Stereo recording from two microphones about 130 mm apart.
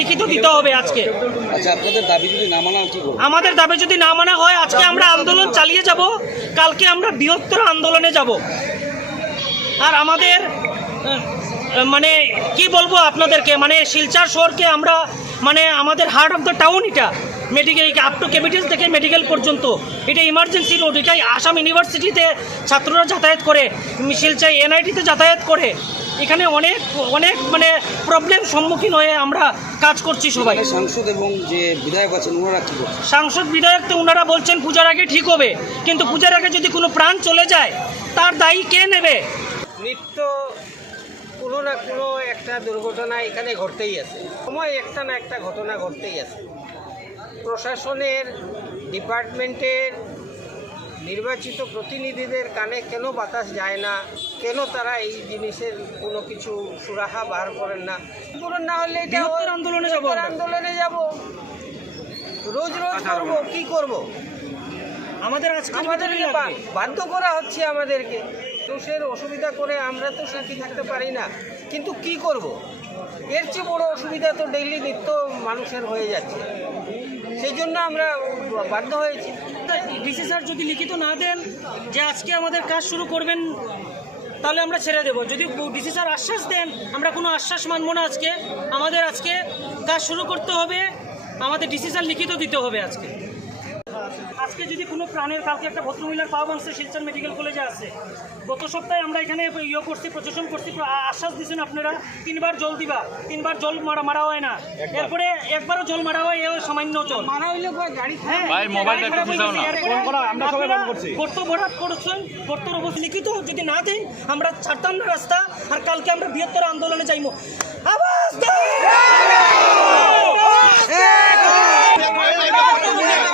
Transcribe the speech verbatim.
লিখিত দিতে হবে আজকে। আচ্ছা, আপনাদের দাবি যদি না মানা কি হবে? আমাদের দাবি যদি না মানা হয় আজকে আমরা আন্দোলন চালিয়ে যাব, কালকে আমরা বৃহত্তর আন্দোলনে যাব। আর আমাদের মানে কি বলবো আপনাদেরকে, মানে শিলচর শহরকে আমরা মানে আমাদের হার্ট অফ দ্য টাউন, এটা মেডিকেল আপ টু ক্যাপিটাল থেকে মেডিকেল পর্যন্ত এটা ইমার্জেন্সি রোড। এটাই আসাম ইউনিভার্সিটিতে ছাত্ররা যাতায়াত করে, শিলচর এনআইটিতে যাতায়াত করে। এখানে অনেক অনেক মানে প্রবলেম সম্মুখীন হয়ে আমরা কাজ করছি সবাই। সাংসদ এবং যে বিধায়ক আছেন ওনারা কি বলছেন? সাংসদ বিধায়ক তো ওনারা বলছেন পূজার আগে ঠিক হবে, কিন্তু পূজার আগে যদি কোনো প্রাণ চলে যায় তার দায়ী কে নেবে? নিত্য কোনো না কোনো একটা দুর্ঘটনা এখানে ঘটতেই আছে, সময় একটা না একটা ঘটনা ঘটতেই আছে। প্রশাসনের ডিপার্টমেন্টের নির্বাচিত প্রতিনিধিদের কানে কেন বাতাস যায় না? কেন তারা এই জিনিসের কোনো কিছু সুরাহা বার করেন না? পূরণ না হলে আন্দোলনে যাব আন্দোলনে যাব রোজ রোজ করবো, কি করব? আমাদের আজকে আমাদেরকে বাধ্য করা হচ্ছে, আমাদেরকে মানুষের অসুবিধা করে আমরা তো সুখী থাকতে পারি না, কিন্তু কি করব? এর চেয়ে বড় অসুবিধা তো ডেইলি নিত্য মানুষের হয়ে যাচ্ছে, সেই জন্য আমরা বাধ্য হয়েছি। ডিসি স্যার যদি লিখিত না দেন যে আজকে আমাদের কাজ শুরু করবেন তাহলে আমরা ছেড়ে দেবো। যদি ডিসি স্যার আশ্বাস দেন, আমরা কোনো আশ্বাস মানব না। আজকে আমাদের আজকে কাজ শুরু করতে হবে, আমাদের ডিসি স্যার লিখিত দিতে হবে আজকে। আজকে যদি কোনো প্রাণের, কালকে একটা ভদ্রমহিলার পা ভাঙছে শিলচর মেডিকেল কলেজে আছে, গত সপ্তাহে আমরা এখানে ইয়ে করছি, প্রশাসন করছি, আশ্বাস দিচ্ছেন আপনারা তিনবার জল দিবা, তিনবার জল মারা মারা হয় না, এরপরে একবারও জল মারা হয়, সামান্য জল মারা হইলে গাড়ি গর্ত ভরাট করছেন, গর্তর অবস্থা লিখিত যদি না দেন আমরা ছাড়তাম না রাস্তা। আর কালকে আমরা বৃহত্তর আন্দোলনে যাইব। আওয়াজ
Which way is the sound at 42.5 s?
10° left (ahead or behind).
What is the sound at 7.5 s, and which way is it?
A man's voice, 20° right (ahead or behind).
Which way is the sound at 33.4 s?
20° right (ahead or behind).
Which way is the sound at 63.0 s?
5° right (ahead or behind).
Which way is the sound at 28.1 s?
20° right (ahead or behind).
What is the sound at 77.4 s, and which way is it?
A man's voice, 15° right (ahead or behind).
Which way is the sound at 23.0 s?
Centre (ahead or behind).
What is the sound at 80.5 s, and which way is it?
A man's voice, 25° left (ahead or behind).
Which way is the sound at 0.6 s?
25° right (ahead or behind).